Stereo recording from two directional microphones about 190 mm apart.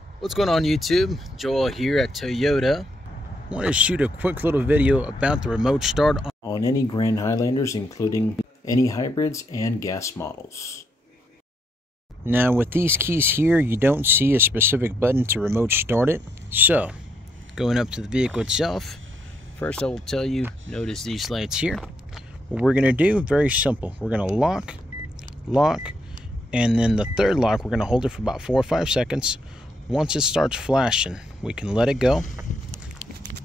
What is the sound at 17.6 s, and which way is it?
Speech, centre (ahead or behind).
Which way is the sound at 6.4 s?
20° left (ahead or behind).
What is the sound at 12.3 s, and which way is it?
Speech, 10° right (ahead or behind).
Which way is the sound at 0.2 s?
Centre (ahead or behind).